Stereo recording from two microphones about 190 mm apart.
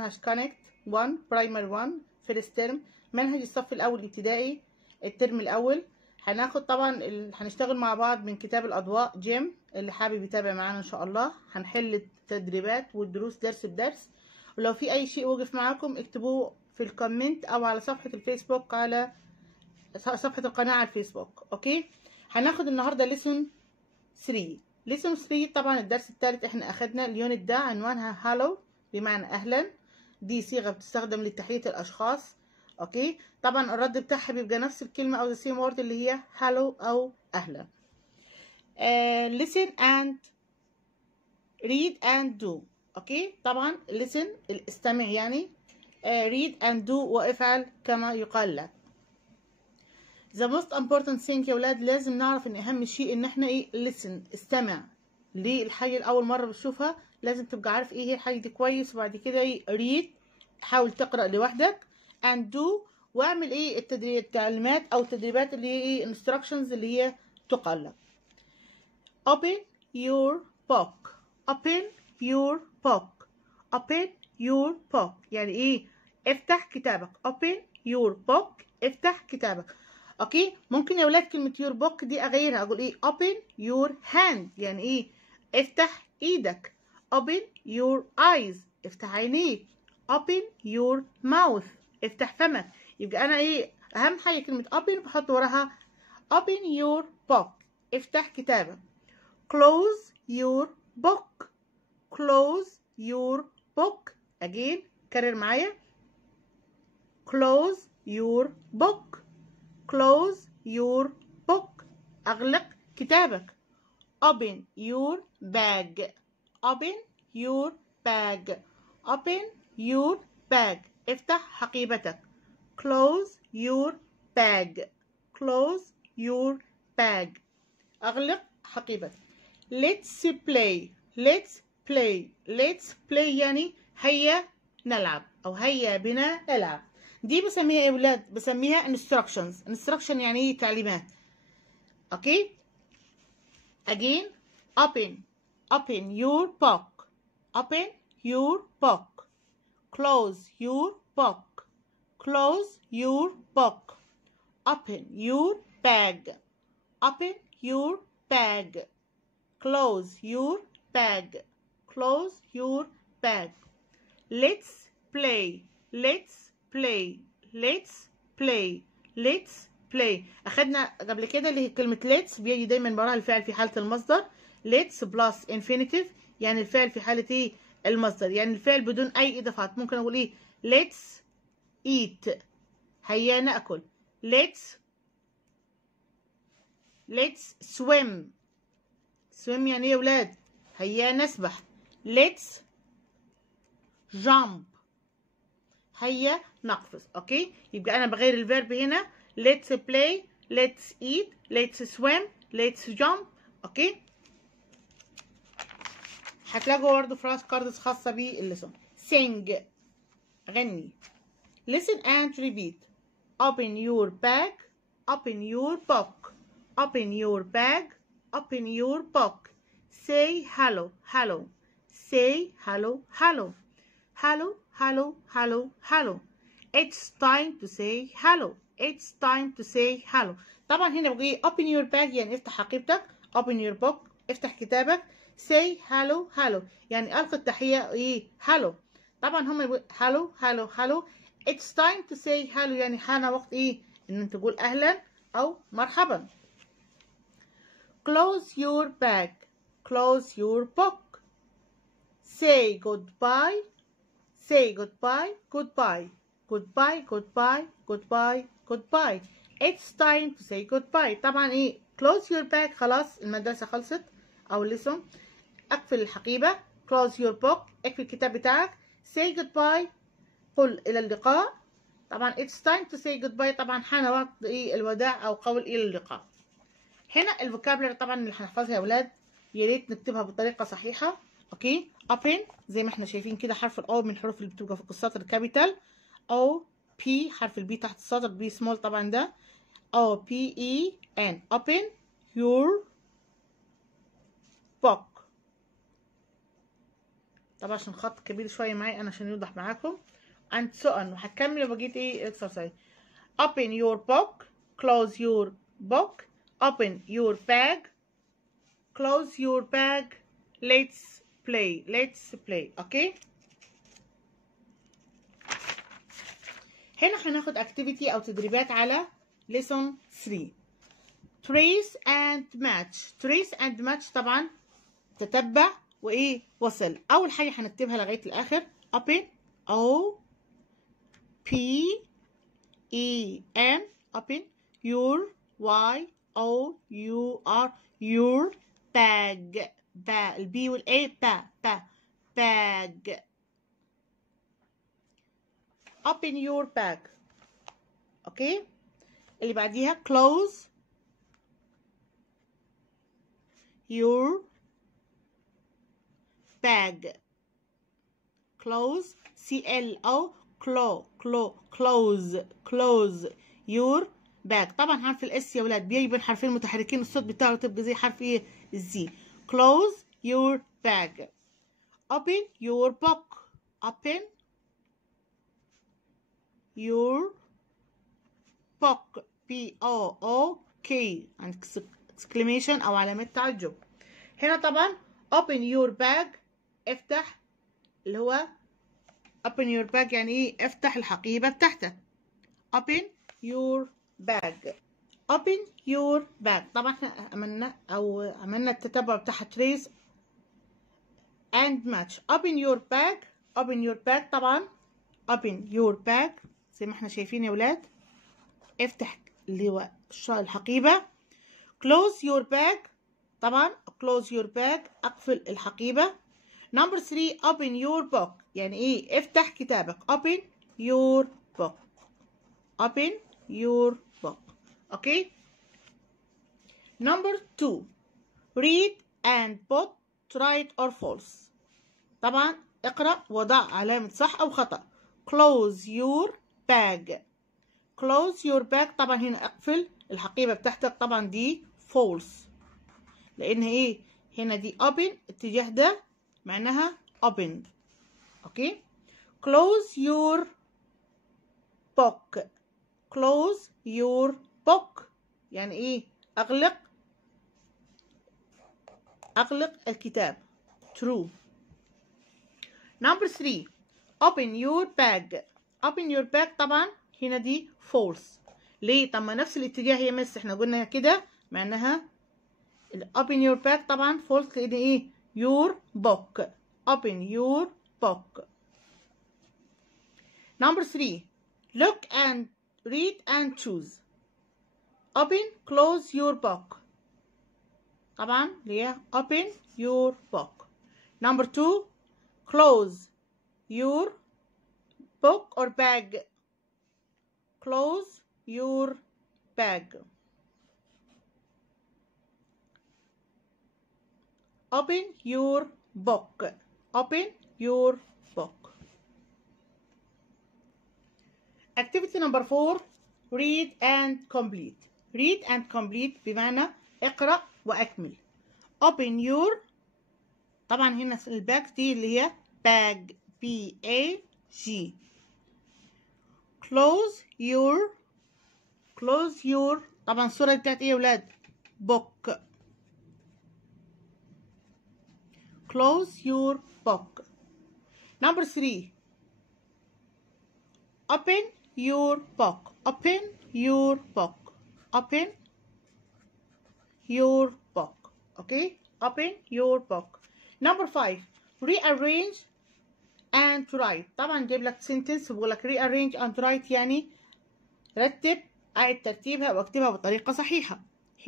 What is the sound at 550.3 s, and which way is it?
A woman's voice, 25° left (ahead or behind).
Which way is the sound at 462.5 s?
15° left (ahead or behind).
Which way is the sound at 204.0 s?
35° right (ahead or behind).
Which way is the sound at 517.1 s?
20° left (ahead or behind).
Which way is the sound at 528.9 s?
15° left (ahead or behind).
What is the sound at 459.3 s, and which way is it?
Speech, 30° left (ahead or behind).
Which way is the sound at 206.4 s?
15° left (ahead or behind).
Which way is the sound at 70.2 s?
30° left (ahead or behind).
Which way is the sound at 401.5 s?
30° left (ahead or behind).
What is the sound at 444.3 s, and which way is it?
A woman's voice, 25° left (ahead or behind).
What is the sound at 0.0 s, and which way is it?
Speech, 25° left (ahead or behind).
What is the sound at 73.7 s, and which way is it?
A woman's voice, 15° left (ahead or behind).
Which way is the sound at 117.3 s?
30° left (ahead or behind).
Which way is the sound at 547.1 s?
35° left (ahead or behind).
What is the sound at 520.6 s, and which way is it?
Speech, 35° left (ahead or behind).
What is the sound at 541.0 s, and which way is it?
Speech, 35° left (ahead or behind).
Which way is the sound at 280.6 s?
20° left (ahead or behind).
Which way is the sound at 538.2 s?
35° left (ahead or behind).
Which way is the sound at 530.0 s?
35° left (ahead or behind).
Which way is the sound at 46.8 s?
30° left (ahead or behind).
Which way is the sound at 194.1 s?
30° left (ahead or behind).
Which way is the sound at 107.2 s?
15° left (ahead or behind).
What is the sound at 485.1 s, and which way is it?
Speech, 25° left (ahead or behind).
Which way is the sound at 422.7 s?
30° left (ahead or behind).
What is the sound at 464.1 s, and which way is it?
A woman's voice, 25° left (ahead or behind).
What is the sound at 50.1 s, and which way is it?
Speech, 25° left (ahead or behind).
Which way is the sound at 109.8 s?
15° left (ahead or behind).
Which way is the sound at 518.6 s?
35° left (ahead or behind).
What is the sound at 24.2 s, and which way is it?
Speech, 30° left (ahead or behind).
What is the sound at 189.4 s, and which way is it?
A woman's voice, 15° left (ahead or behind).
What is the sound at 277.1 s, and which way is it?
Speech, 20° left (ahead or behind).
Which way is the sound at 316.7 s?
20° left (ahead or behind).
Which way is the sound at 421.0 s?
30° left (ahead or behind).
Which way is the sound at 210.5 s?
30° left (ahead or behind).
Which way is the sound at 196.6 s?
10° left (ahead or behind).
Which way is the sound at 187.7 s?
15° left (ahead or behind).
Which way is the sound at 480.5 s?
30° left (ahead or behind).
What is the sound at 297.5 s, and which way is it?
Speech, 30° left (ahead or behind).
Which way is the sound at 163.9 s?
15° left (ahead or behind).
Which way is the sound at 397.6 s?
25° left (ahead or behind).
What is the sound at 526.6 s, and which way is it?
Speech, 40° left (ahead or behind).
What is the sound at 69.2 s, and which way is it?
A woman's voice, 30° left (ahead or behind).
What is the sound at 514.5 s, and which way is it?
Speech, 25° left (ahead or behind).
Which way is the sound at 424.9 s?
10° left (ahead or behind).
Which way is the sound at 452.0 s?
30° left (ahead or behind).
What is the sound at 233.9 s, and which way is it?
A woman's voice, 25° left (ahead or behind).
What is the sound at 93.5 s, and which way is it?
Speech, 15° left (ahead or behind).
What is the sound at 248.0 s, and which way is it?
Speech, 25° left (ahead or behind).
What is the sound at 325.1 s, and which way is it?
Speech, 30° left (ahead or behind).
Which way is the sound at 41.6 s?
30° left (ahead or behind).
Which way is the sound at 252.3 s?
25° left (ahead or behind).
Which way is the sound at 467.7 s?
20° left (ahead or behind).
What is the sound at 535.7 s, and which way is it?
Speech, 40° left (ahead or behind).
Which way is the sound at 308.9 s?
15° left (ahead or behind).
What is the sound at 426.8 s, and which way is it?
Speech, 30° left (ahead or behind).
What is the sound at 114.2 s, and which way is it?
A woman's voice, 25° left (ahead or behind).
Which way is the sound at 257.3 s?
20° left (ahead or behind).